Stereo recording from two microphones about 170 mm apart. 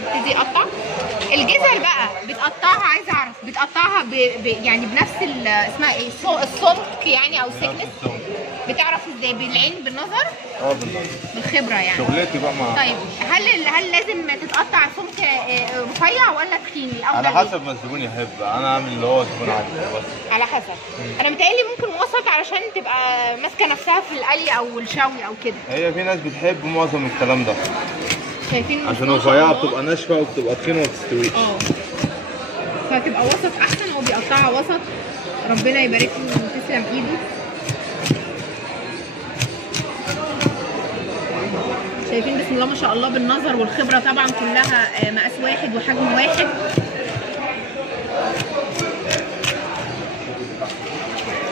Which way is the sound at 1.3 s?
50° left (ahead or behind).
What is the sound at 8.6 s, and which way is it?
A woman's voice, 40° left (ahead or behind).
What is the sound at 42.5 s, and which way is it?
Speech, 45° right (ahead or behind).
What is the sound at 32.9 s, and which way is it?
Speech, 55° right (ahead or behind).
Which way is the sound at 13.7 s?
5° left (ahead or behind).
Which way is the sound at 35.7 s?
55° right (ahead or behind).